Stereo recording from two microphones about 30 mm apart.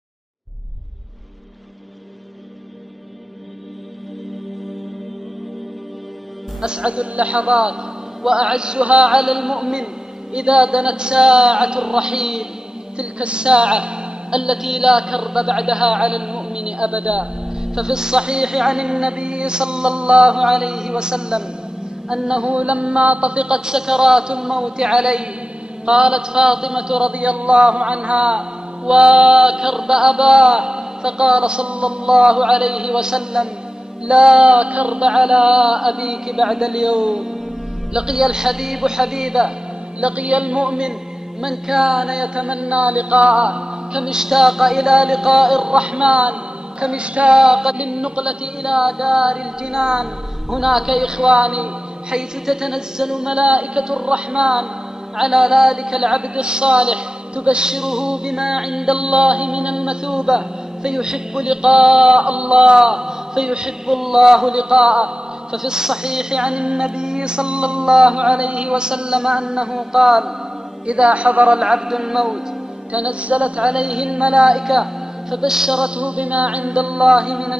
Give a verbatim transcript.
أسعد اللحظات وأعزها على المؤمن إذا دنت ساعة الرحيل، تلك الساعة التي لا كرب بعدها على المؤمن أبدا. ففي الصحيح عن النبي صلى الله عليه وسلم أنه لما طفقت سكرات الموت عليه قالت فاطمة رضي الله عنها: وكرب أباه. فقال صلى الله عليه وسلم: لا كرب على أبيك بعد اليوم. لقي الحبيب حبيبه، لقي المؤمن من كان يتمنى لقاءه، كم اشتاق إلى لقاء الرحمن، كم اشتاق للنقلة إلى دار الجنان. هناك إخواني حيث تتنزل ملائكة الرحمن على ذلك العبد الصالح تبشره بما عند الله من المثوبة، فيحب لقاء الله، فيحب الله لقاءه. ففي الصحيح عن النبي صلى الله عليه وسلم أنه قال: إذا حضر العبد الموت تنزلت عليه الملائكة فبشرته بما عند الله من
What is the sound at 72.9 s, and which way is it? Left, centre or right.
A man's voice, right.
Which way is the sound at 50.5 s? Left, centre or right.
Centre.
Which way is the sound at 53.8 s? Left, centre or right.
Right.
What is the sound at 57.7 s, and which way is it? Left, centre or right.
Music, right.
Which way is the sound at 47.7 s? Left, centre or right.
Right.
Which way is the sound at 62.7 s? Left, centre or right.
Right.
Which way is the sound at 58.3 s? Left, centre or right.
Right.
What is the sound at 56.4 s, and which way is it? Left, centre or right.
Music, right.